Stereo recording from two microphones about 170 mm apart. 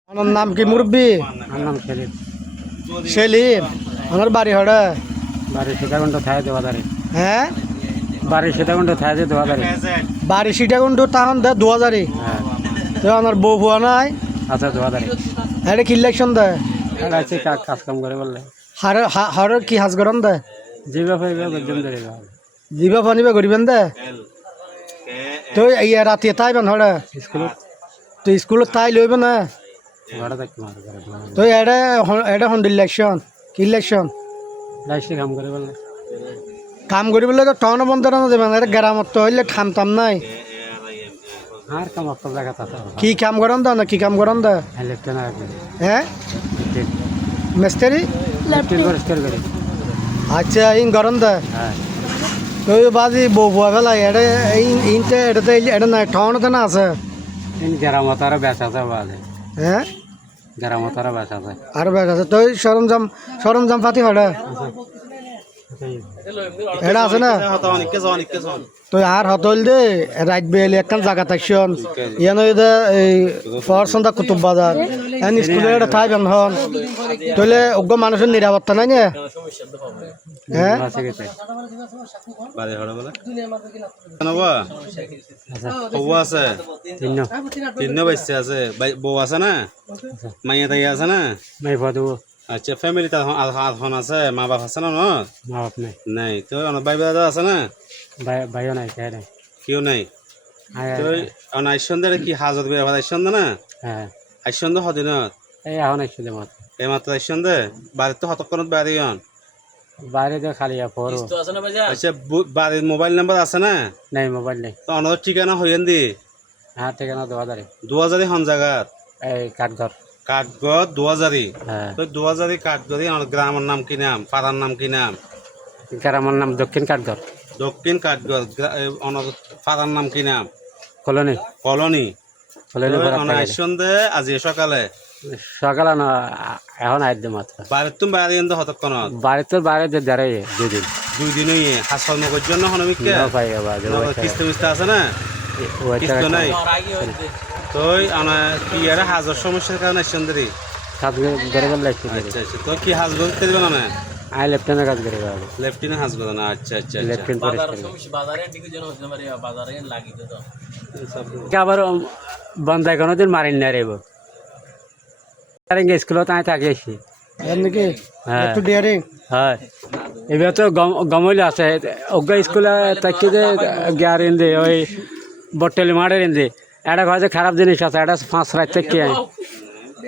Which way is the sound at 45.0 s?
15° right (ahead or behind).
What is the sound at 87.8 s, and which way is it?
Speech, 20° right (ahead or behind).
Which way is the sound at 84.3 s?
15° right (ahead or behind).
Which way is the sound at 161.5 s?
5° right (ahead or behind).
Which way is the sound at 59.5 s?
Centre (ahead or behind).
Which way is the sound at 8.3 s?
15° right (ahead or behind).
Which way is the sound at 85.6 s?
15° right (ahead or behind).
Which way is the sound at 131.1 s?
15° right (ahead or behind).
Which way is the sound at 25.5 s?
Centre (ahead or behind).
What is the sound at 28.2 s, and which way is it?
A man's voice, centre (ahead or behind).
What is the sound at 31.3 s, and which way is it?
A man's voice, 5° right (ahead or behind).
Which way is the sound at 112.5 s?
20° right (ahead or behind).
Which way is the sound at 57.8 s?
20° right (ahead or behind).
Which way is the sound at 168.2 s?
5° right (ahead or behind).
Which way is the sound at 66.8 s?
Centre (ahead or behind).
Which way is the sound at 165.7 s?
10° right (ahead or behind).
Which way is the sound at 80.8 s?
15° right (ahead or behind).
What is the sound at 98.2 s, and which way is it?
Speech, 10° right (ahead or behind).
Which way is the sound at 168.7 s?
15° left (ahead or behind).